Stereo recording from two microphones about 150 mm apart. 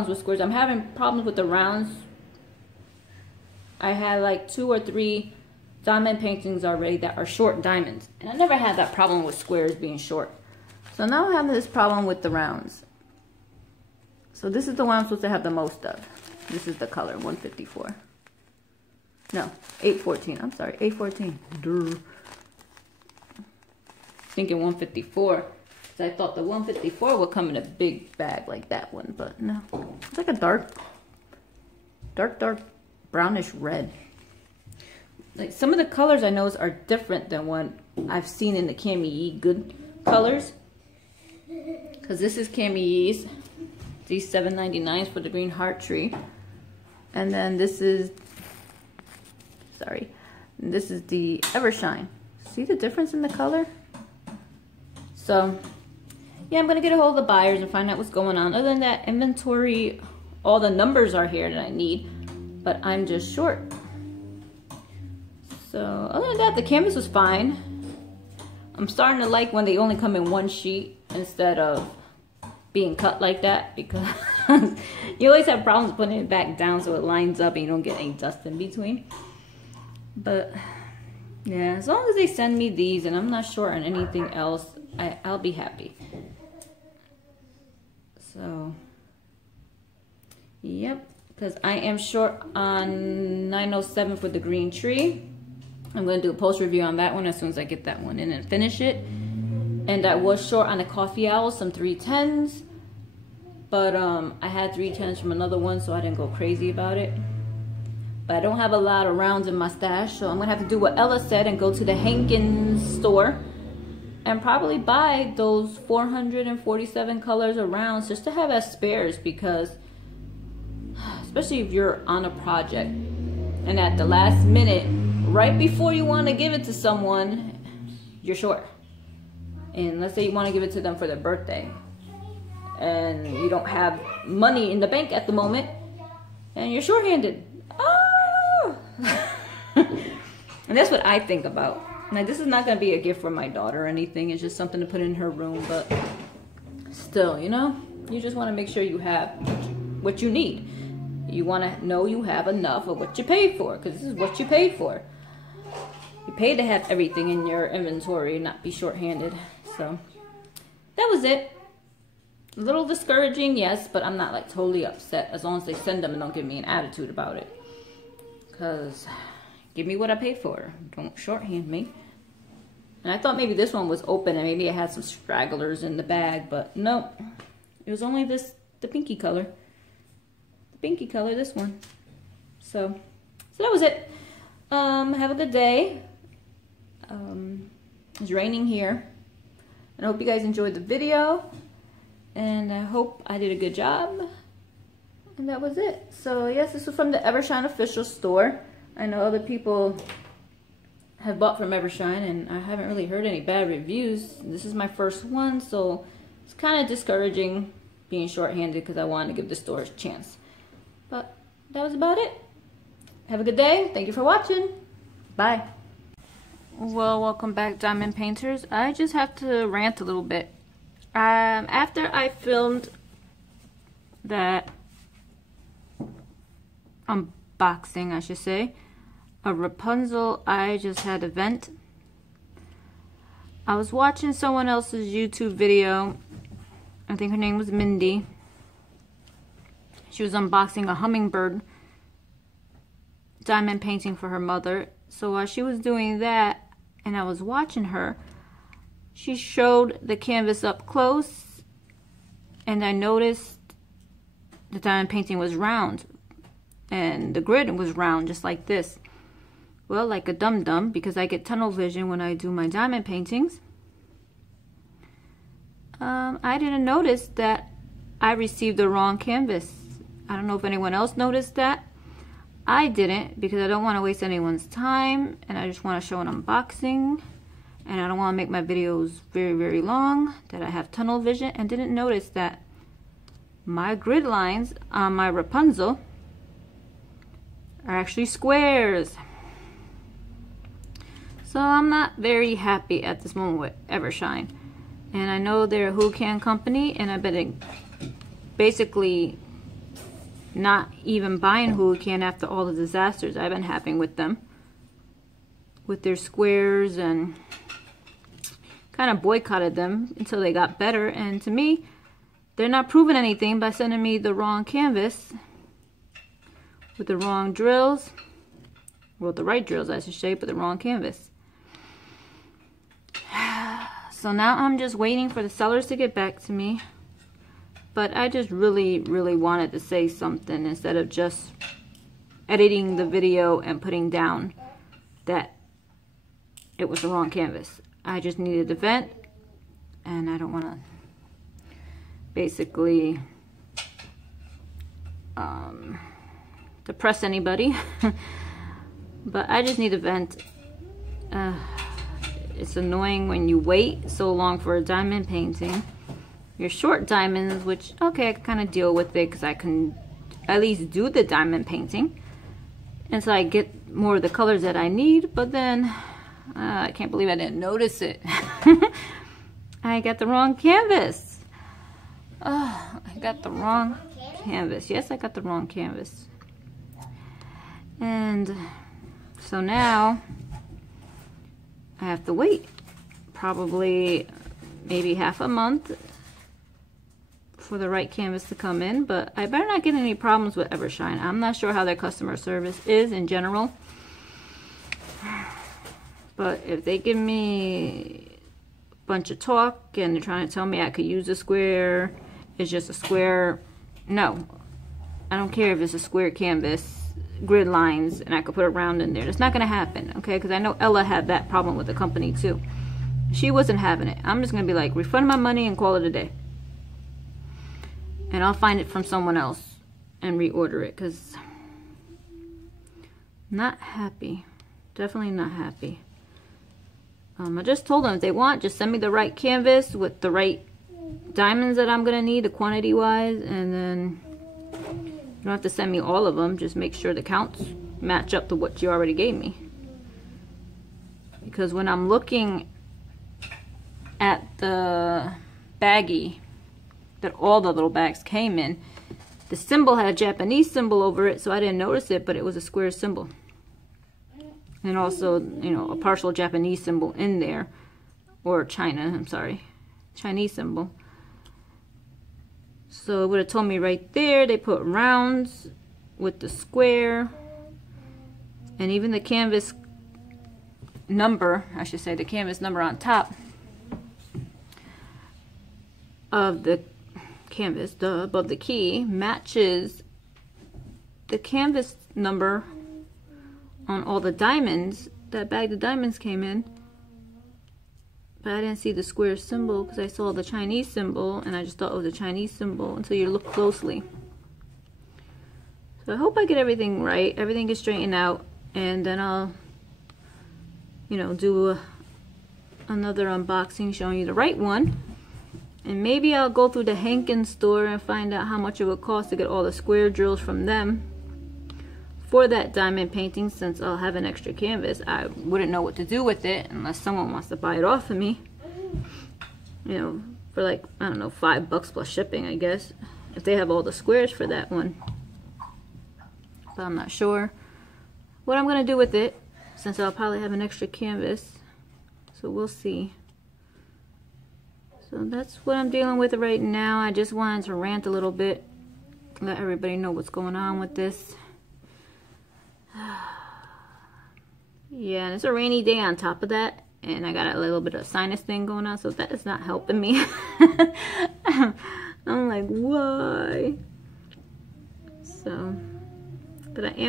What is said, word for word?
with squares. I'm having problems with the rounds. I had like two or three diamond paintings already that are short diamonds. And I never had that problem with squares being short. So now I'm having this problem with the rounds. So this is the one I'm supposed to have the most of. This is the color, one fifty-four. No, eight fourteen. I'm sorry, eight fourteen. Duh. Thinking one fifty-four. I thought the one fifty-four would come in a big bag like that one, but no. It's like a dark, dark, dark brownish red. Like some of the colors I notice are different than what I've seen in the Cami Yee good colors. Because this is Cami Yee's. These seven ninety-nines for the green heart tree. And then this is, sorry, and this is the Evershine. See the difference in the color? So, yeah, I'm going to get a hold of the buyers and find out what's going on. Other than that, inventory, all the numbers are here that I need, but I'm just short. So, other than that, the canvas was fine. I'm starting to like when they only come in one sheet instead of being cut like that, because you always have problems putting it back down so it lines up and you don't get any dust in between. But, yeah, as long as they send me these and I'm not short on anything else, I, I'll be happy. So, yep, because I am short on nine oh seven for the green tree. I'm going to do a post review on that one as soon as I get that one in and finish it. And I was short on the Coffee Owl, some three tens. But um, I had three tens from another one, so I didn't go crazy about it. But I don't have a lot of rounds in my stash, so I'm going to have to do what Ella said and go to the Hankins store and probably buy those four hundred forty-seven colors of rounds just to have as spares, because especially if you're on a project and at the last minute, right before you want to give it to someone, you're short. And let's say you want to give it to them for their birthday and you don't have money in the bank at the moment and you're short-handed. Oh! And that's what I think about. Now, this is not going to be a gift for my daughter or anything. It's just something to put in her room. But still, you know, you just want to make sure you have what you need. You want to know you have enough of what you paid for, because this is what you paid for. You paid to have everything in your inventory and not be short-handed. So that was it. A little discouraging, yes, but I'm not like totally upset as long as they send them and don't give me an attitude about it. Because give me what I paid for. Don't shorthand me. And I thought maybe this one was open and maybe it had some stragglers in the bag, but no. It was only this, the pinky color. The pinky color, this one. So, so that was it. Um, have a good day. Um, it's raining here. And I hope you guys enjoyed the video. And I hope I did a good job. And that was it. So yes, this was from the Evershine official store. I know other people have bought from Evershine and I haven't really heard any bad reviews. This is my first one, so it's kind of discouraging being short-handed because I wanted to give the store a chance. But that was about it. Have a good day. Thank you for watching. Bye. Well, welcome back, Diamond Painters. I just have to rant a little bit. Um, after I filmed that unboxing, I should say, of Rapunzel, I just had a vent. I was watching someone else's YouTube video. I think her name was Mindy. She was unboxing a hummingbird diamond painting for her mother. So while she was doing that and I was watching her, she showed the canvas up close and I noticed the diamond painting was round and the grid was round just like this. Well, like a dum-dum, because I get tunnel vision when I do my diamond paintings. Um, I didn't notice that I received the wrong canvas. I don't know if anyone else noticed that. I didn't, because I don't want to waste anyone's time and I just want to show an unboxing and I don't want to make my videos very very long, that I have tunnel vision, and didn't notice that my grid lines on my Rapunzel are actually squares. So I'm not very happy at this moment with Evershine. And I know they're a Who Can company, and I've been basically not even buying Who Can after all the disasters I've been having with them. With their squares, and kind of boycotted them until they got better. And to me, they're not proving anything by sending me the wrong canvas with the wrong drills. Well, the right drills, I should say, but the wrong canvas. So now I'm just waiting for the sellers to get back to me. But I just really, really wanted to say something instead of just editing the video and putting down that it was the wrong canvas. I just needed to vent, and I don't want to basically um, depress anybody. But I just need to vent. Uh, it's annoying when you wait so long for a diamond painting. You're short diamonds, which, okay, I can kind of deal with it because I can at least do the diamond painting until I get more of the colors that I need. But then, uh, I can't believe I didn't notice it. I got the wrong canvas. Oh, I got the wrong canvas. Yes, I got the wrong canvas. And so now I have to wait probably maybe half a month for the right canvas to come in, but I better not get any problems with Evershine. I'm not sure how their customer service is in general, but if they give me a bunch of talk and they're trying to tell me I could use a square, it's just a square. No, I don't care if it's a square canvas, grid lines, and I could put a round in there. That's not going to happen, okay? Because I know Ella had that problem with the company too. She wasn't having it. I'm just going to be like, refund my money and call it a day. And I'll find it from someone else and reorder it, because not happy. Definitely not happy. Um, I just told them if they want, just send me the right canvas with the right diamonds that I'm going to need, the quantity wise, and then you don't have to send me all of them. Just make sure the counts match up to what you already gave me. Because when I'm looking at the baggie that all the little bags came in, the symbol had a Japanese symbol over it, so I didn't notice it, but it was a square symbol. And also, you know, a partial Japanese symbol in there. Or China, I'm sorry. Chinese symbol. So it would have told me right there, they put rounds with the square. And even the canvas number, I should say the canvas number on top of the canvas, duh, above the key, matches the canvas number on all the diamonds. That bag of diamonds came in. But I didn't see the square symbol because I saw the Chinese symbol and I just thought it was a Chinese symbol until you look closely. So I hope I get everything right, everything gets straightened out, and then I'll, you know, do a, another unboxing showing you the right one. And maybe I'll go through the Henkin store and find out how much it would cost to get all the square drills from them for that diamond painting, since I'll have an extra canvas. I wouldn't know what to do with it unless someone wants to buy it off of me. You know, for like, I don't know, five bucks plus shipping, I guess. If they have all the squares for that one. But I'm not sure what I'm gonna do with it, since I'll probably have an extra canvas. So we'll see. So that's what I'm dealing with right now. I just wanted to rant a little bit, let everybody know what's going on with this. Yeah, and it's a rainy day on top of that, and I got a little bit of sinus thing going on, so that is not helping me. I'm like, why? So, but I am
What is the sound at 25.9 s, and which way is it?
Speech, 60° left (ahead or behind).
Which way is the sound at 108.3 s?
40° left (ahead or behind).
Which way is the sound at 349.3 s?
5° right (ahead or behind).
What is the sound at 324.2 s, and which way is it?
Speech, 10° left (ahead or behind).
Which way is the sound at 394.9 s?
10° right (ahead or behind).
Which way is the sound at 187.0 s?
40° left (ahead or behind).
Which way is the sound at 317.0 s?
5° right (ahead or behind).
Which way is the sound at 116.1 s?
30° left (ahead or behind).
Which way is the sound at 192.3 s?
45° left (ahead or behind).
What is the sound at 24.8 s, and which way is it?
Speech, 75° left (ahead or behind).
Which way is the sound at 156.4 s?
45° left (ahead or behind).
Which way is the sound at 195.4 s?
25° left (ahead or behind).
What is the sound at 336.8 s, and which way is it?
Speech, 5° right (ahead or behind).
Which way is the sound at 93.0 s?
35° left (ahead or behind).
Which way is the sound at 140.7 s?
55° left (ahead or behind).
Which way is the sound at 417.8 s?
5° right (ahead or behind).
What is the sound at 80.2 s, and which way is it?
A woman's voice, 70° left (ahead or behind).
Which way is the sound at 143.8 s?
75° left (ahead or behind).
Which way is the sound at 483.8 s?
Centre (ahead or behind).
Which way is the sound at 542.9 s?
10° right (ahead or behind).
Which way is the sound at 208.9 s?
40° left (ahead or behind).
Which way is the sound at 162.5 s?
45° left (ahead or behind).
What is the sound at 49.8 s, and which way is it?
Speech, 15° left (ahead or behind).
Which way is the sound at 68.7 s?
40° left (ahead or behind).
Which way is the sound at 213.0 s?
40° left (ahead or behind).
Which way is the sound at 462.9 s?
Centre (ahead or behind).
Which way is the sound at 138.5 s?
35° left (ahead or behind).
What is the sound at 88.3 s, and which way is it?
Speech, 45° left (ahead or behind).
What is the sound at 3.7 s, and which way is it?
A woman's voice, 30° left (ahead or behind).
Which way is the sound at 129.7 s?
35° left (ahead or behind).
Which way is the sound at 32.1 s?
15° left (ahead or behind).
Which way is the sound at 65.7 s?
35° left (ahead or behind).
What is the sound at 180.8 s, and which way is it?
Speech, 50° left (ahead or behind).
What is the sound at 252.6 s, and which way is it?
A woman's voice, centre (ahead or behind).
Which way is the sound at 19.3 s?
15° left (ahead or behind).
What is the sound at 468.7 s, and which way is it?
Speech, centre (ahead or behind).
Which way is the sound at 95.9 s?
35° left (ahead or behind).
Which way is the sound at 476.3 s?
5° right (ahead or behind).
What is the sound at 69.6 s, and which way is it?
A woman's voice, 35° left (ahead or behind).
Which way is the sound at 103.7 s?
35° left (ahead or behind).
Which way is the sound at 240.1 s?
5° right (ahead or behind).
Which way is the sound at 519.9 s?
5° right (ahead or behind).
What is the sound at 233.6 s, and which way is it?
A woman's voice, centre (ahead or behind).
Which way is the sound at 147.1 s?
30° left (ahead or behind).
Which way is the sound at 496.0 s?
5° right (ahead or behind).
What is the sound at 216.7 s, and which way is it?
A woman's voice, 5° left (ahead or behind).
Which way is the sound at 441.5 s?
5° right (ahead or behind).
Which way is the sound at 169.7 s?
65° left (ahead or behind).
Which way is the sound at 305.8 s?
Centre (ahead or behind).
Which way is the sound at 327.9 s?
5° right (ahead or behind).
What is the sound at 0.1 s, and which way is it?
A woman's voice, 35° left (ahead or behind).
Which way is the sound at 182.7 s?
45° left (ahead or behind).